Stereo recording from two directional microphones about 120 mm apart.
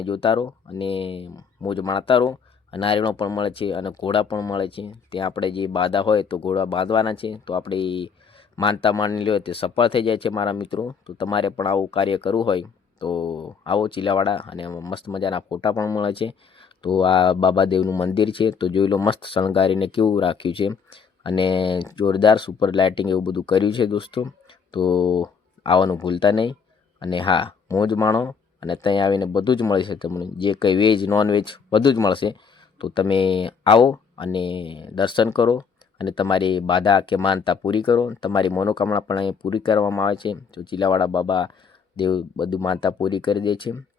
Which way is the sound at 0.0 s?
45° left (ahead or behind).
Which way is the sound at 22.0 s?
40° left (ahead or behind).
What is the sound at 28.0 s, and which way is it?
Speech, 25° left (ahead or behind).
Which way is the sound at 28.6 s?
40° left (ahead or behind).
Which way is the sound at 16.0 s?
45° left (ahead or behind).